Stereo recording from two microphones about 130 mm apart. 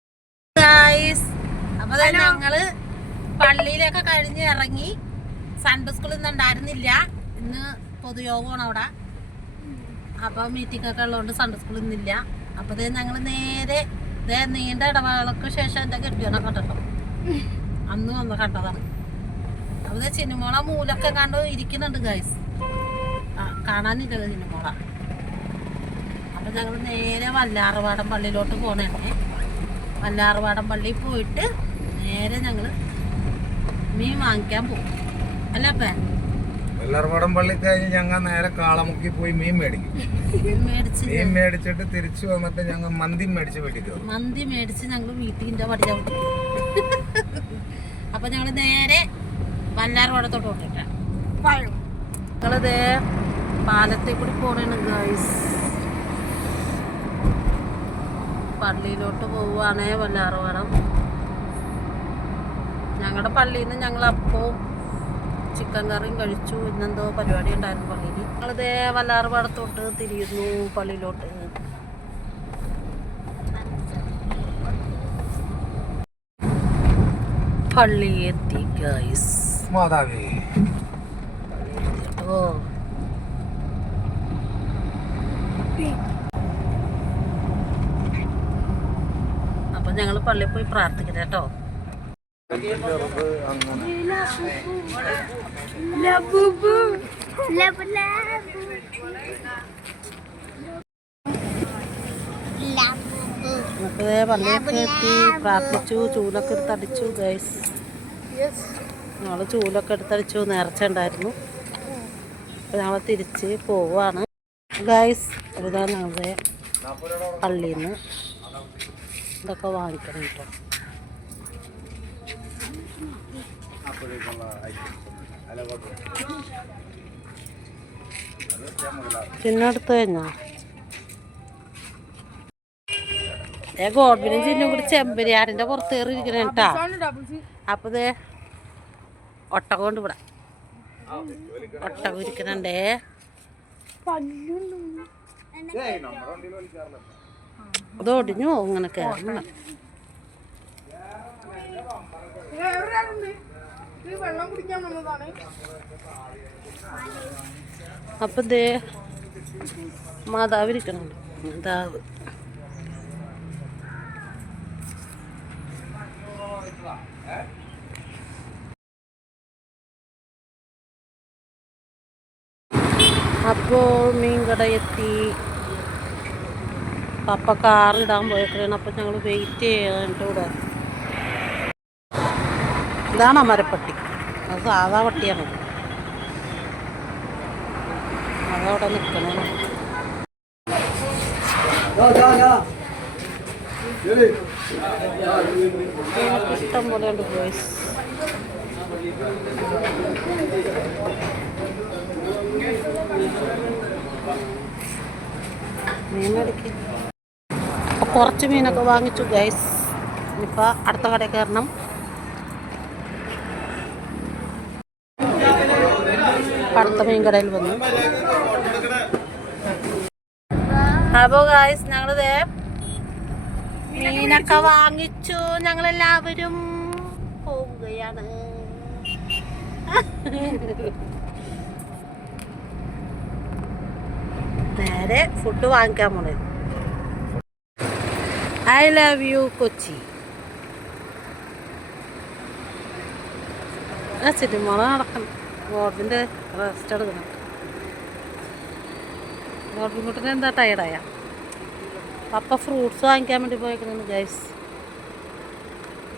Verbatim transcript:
അപ്പൊ ഞങ്ങള് പള്ളിയിലൊക്കെ കഴിഞ്ഞ് ഇറങ്ങി. സൺഡേ സ്കൂളിൽ നിന്ന് ഉണ്ടായിരുന്നില്ല, ഇന്ന് പൊതുയോഗമാണ് അവിടെ. അപ്പൊ മീറ്റിംഗ് ഒക്കെ ഉള്ളതുകൊണ്ട് സൺഡേ സ്കൂളിൽ നിന്നില്ല. അപ്പൊ ഇതേ ഞങ്ങള് നേരെ ഇതേ നീണ്ട ഇടവേളക്ക് ശേഷം എന്റെ കെട്ടിയോനെ കണ്ടോ, അന്ന് വന്ന് കണ്ടതാണ്. അപ്പൊ ഇതേ ചിന്നുമോള മൂലൊക്കെ കണ്ട് ഇരിക്കുന്നുണ്ട് ഗൈസ്, കാണാനില്ല ചിന്നുമോള. അപ്പൊ ഞങ്ങള് നേരെ വല്ലാറുപാടം പള്ളിയിലോട്ട് പോണേ. വല്ലാറുപാടം പള്ളിയിൽ പോയിട്ട് നേരെ ഞങ്ങള് മീൻ വാങ്ങിക്കാൻ പോകും അല്ലപ്പ. വല്ലാറുപാടം പള്ളി കഴിഞ്ഞ് ഞങ്ങൾ നേരെ കാളമുക്കി പോയി മീൻ മേടിക്കും. മീൻ മേടിച്ചിട്ട് തിരിച്ചു വന്നിട്ട് ഞങ്ങൾ മന്തി മേടിച്ച് വീട്ടിൽ മന്തി മേടിച്ച് ഞങ്ങൾ വീട്ടിന്റെ വടി ചവിട്ടി. അപ്പൊ ഞങ്ങള് നേരെ വല്ലാറുപാടത്തോട്ട് കൊണ്ടിട്ട ഞങ്ങളിതേ പാലത്തെ കൂടി പോണേണ് ഗൈസ്. പള്ളിയിലോട്ട് പോവുകയാണേ വല്ലാറുപാടം. ഞങ്ങളുടെ പള്ളിയിൽ നിന്ന് ഞങ്ങൾ അപ്പവും ചിക്കൻ കറിയും കഴിച്ചു. ഇന്നെന്തോ പരിപാടി ഉണ്ടായിരുന്നു പള്ളിയിൽ. ഞങ്ങളിതേ വല്ലാറുപാടത്തോട്ട് തിരിയുന്നു പള്ളിയിലോട്ട്. പള്ളി എത്തി ഗൈസ്. മാതാവേ ഓ അപ്പൊ ഞങ്ങള് പള്ളിയിൽ പോയി പ്രാർത്ഥിക്കട്ടെ കേട്ടോ. പള്ളിയൊക്കെ എത്തി പ്രാർത്ഥിച്ചു. ചൂലൊക്കെ എടുത്തടിച്ചു ഗൈസ്. ഞങ്ങള് ചൂലൊക്കെ എടുത്തടിച്ചു, നേർച്ച ഉണ്ടായിരുന്നു. അപ്പൊ ഞങ്ങൾ തിരിച്ച് പോവാണ് ഗൈസ്. ഇതാ ഞങ്ങളുടെ പള്ളിയിൽ നിന്ന് ഇതൊക്കെ വാങ്ങിക്കണം കേട്ടോ. ചിന്നെടുത്ത് കഴിഞ്ഞോ? ഏ ഗോഡ്ബിനും ചിന്നും കൂടി ചെമ്പരിയാറിന്റെ പുറത്ത് കയറി ഇരിക്കണ കേട്ടാ. അപ്പൊ ഇതേ ഒട്ടകം കൊണ്ട് ഇവിടെ ഒട്ടകം ഇരിക്കണണ്ടേ. അത് ഒടിഞ്ഞു പോകും ഇങ്ങനെ കയറണം. അപ്പൊ ഇതേ മാതാവ് ഇരിക്കണുണ്ട്. മാതാവ് അപ്പോൾ മീൻകട എത്തി. പപ്പ കാറിടാൻ പോയേക്കാണ്. അപ്പം ഞങ്ങൾ വെയിറ്റ് ചെയ്യാനായിട്ട് ഇവിടെ. ഇതാണ് മരപ്പട്ടി, അത് സാധാ പട്ടിയാണ്. അതവിടെ നിൽക്കണേ. ഇഷ്ടം പോലെ ഉണ്ട് ബോയ്സ്. മീൻ മേടിക്കും. അപ്പോൾ കുറച്ച് മീനൊക്കെ വാങ്ങിച്ചു ഗൈസ്. ഇനിയിപ്പോൾ അടുത്ത കടയിൽ കയറണം. അടുത്ത മീൻ കടയിൽ വന്നു. അപ്പോൾ ഗൈസ് ഞങ്ങളിതേ മീനൊക്കെ വാങ്ങിച്ചു. ഞങ്ങളെല്ലാവരും പോവുകയാണ്. നേരെ ഫുഡ് വാങ്ങിക്കാൻ പോണേ. I love you Kochi. ആ സിനിമ നടക്കണം. ഗോഡ്ബിൻ്റെ റെസ്റ്റ് എടുക്കണം. ഗോഡ്ബിൻകുട്ടന് എന്താ ടയർഡായ? പപ്പ ഫ്രൂട്ട്സ് വാങ്ങിക്കാൻ വേണ്ടി പോയേക്കുന്നു ഗൈസ്.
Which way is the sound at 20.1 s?
15° right (ahead or behind).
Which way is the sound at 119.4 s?
10° right (ahead or behind).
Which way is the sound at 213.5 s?
5° left (ahead or behind).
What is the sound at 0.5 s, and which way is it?
Music, 10° right (ahead or behind).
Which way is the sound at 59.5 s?
20° right (ahead or behind).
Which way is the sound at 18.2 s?
15° right (ahead or behind).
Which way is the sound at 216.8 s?
Centre (ahead or behind).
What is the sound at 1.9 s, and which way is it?
Speech, centre (ahead or behind).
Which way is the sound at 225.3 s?
5° right (ahead or behind).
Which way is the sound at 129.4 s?
5° left (ahead or behind).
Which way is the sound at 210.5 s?
Centre (ahead or behind).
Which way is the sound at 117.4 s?
Centre (ahead or behind).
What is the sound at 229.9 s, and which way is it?
Speech, 10° right (ahead or behind).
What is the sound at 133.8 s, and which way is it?
Speech, centre (ahead or behind).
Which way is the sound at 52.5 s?
10° right (ahead or behind).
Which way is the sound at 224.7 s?
50° right (ahead or behind).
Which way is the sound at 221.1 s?
5° right (ahead or behind).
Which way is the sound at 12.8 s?
5° right (ahead or behind).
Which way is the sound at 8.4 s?
10° right (ahead or behind).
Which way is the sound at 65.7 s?
20° right (ahead or behind).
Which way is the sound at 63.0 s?
20° right (ahead or behind).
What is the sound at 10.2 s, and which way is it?
Speech, 15° right (ahead or behind).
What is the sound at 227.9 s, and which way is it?
Music, centre (ahead or behind).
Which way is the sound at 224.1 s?
20° right (ahead or behind).